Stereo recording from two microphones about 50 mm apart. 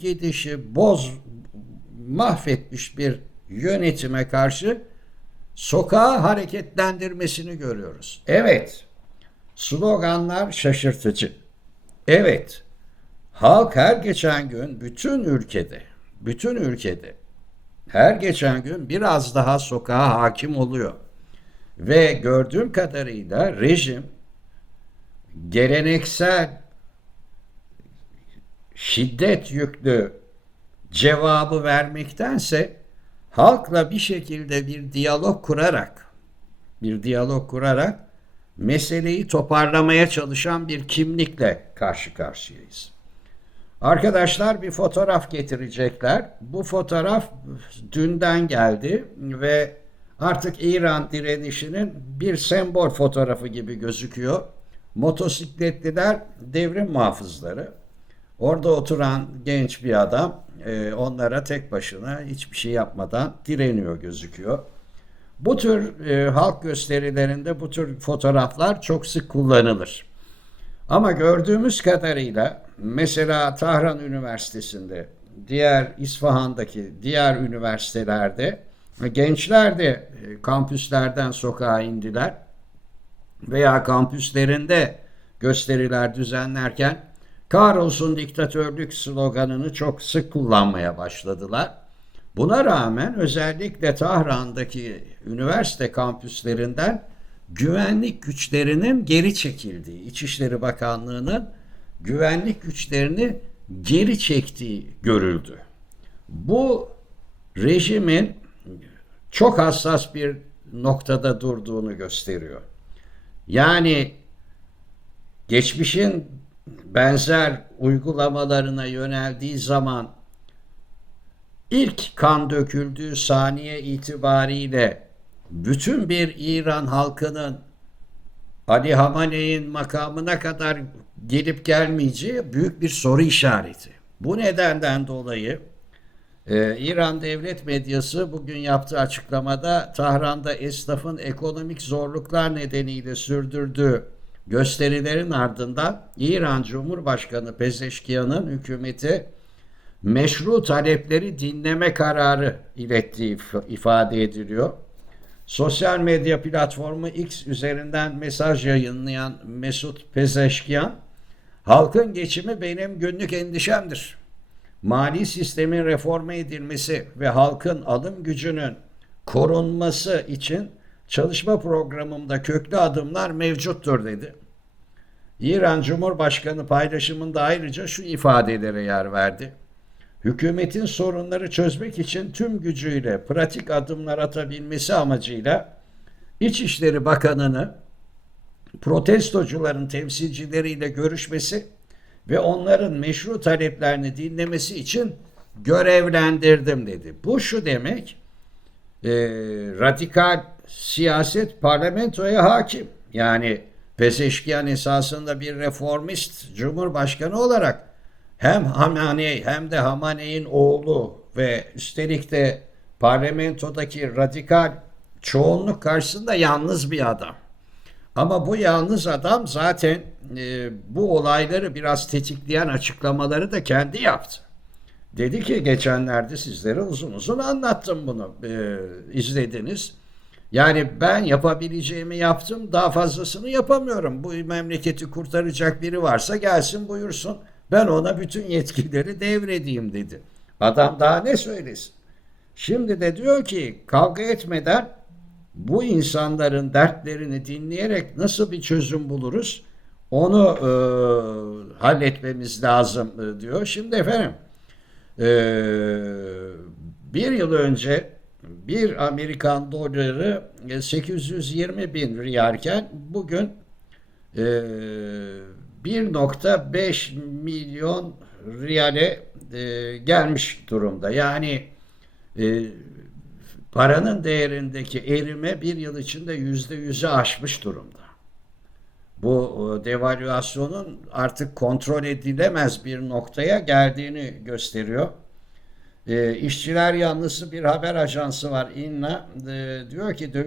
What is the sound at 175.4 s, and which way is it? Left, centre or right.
Speech, centre.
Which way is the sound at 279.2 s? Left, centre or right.
Centre.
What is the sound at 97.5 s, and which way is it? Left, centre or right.
Speech, centre.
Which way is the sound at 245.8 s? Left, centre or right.
Centre.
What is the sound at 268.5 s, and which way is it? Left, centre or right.
A man's voice, centre.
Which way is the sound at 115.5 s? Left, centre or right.
Centre.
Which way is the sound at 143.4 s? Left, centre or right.
Centre.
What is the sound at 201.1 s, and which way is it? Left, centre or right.
Speech, left.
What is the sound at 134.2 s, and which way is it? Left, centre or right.
Speech, centre.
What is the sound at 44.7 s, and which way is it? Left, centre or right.
Speech, centre.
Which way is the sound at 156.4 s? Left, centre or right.
Centre.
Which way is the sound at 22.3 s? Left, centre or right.
Centre.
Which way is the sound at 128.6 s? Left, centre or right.
Centre.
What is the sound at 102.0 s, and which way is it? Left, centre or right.
A man's voice, centre.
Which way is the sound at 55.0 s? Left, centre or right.
Centre.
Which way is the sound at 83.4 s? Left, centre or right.
Left.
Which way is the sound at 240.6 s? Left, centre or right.
Left.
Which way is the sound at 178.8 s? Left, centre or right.
Centre.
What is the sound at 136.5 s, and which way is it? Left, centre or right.
A man's voice, centre.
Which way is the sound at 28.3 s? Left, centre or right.
Centre.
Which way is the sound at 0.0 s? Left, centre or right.
Centre.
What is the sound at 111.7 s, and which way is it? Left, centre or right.
Speech, left.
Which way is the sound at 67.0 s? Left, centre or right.
Centre.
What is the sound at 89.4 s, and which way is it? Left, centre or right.
A man's voice, centre.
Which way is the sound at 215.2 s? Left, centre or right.
Centre.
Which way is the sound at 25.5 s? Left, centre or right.
Centre.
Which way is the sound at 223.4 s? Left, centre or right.
Centre.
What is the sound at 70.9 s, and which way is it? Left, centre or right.
Speech, left.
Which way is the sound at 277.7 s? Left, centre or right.
Centre.